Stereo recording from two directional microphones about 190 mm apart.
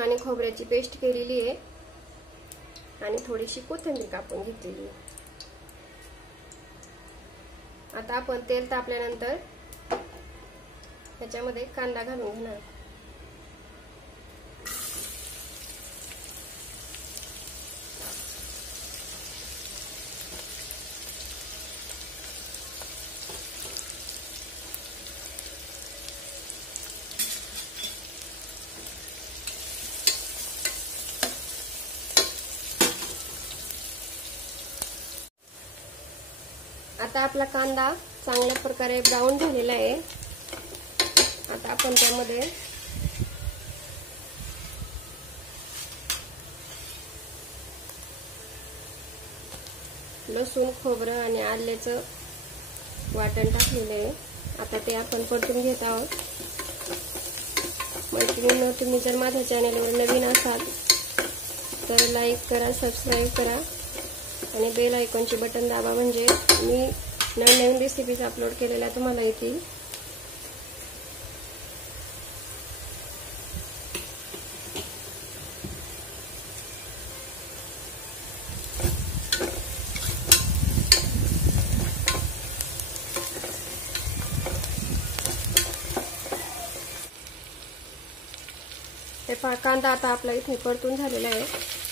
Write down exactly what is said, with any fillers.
आणि खोबऱ्याची पेस्ट केलेली आहे आणि थोडीशी कोथिंबीर कापून घेतलेली आहे. आता आपण तेल तापल्यानंतर त्याच्यामध्ये कांदा घालून घेणार. आता आपला कांदा चांगल्या प्रकारे ब्राऊन झालेला आहे. आता आपण त्यामध्ये लसूण, खोबरं आणि आल्याचं वाटण टाकलेलं आहे. आता ते आपण परतून घेत आहोत. मैत्रिणींनो, तुम्ही जर माझ्या चॅनलवर नवीन असाल तर लाईक करा, सबस्क्राईब करा आणि बेल आयकॉनचे बटन दाबा, म्हणजे मी नवीन रेसिपीज अपलोड केलेल्या तुम्हाला येतील. हे पहा, कांदा आता आपला इथे परतून झालेला आहे.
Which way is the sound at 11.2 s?
20° right (ahead or behind).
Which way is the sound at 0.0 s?
15° right (ahead or behind).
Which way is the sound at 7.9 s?
15° right (ahead or behind).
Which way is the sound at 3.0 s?
10° right (ahead or behind).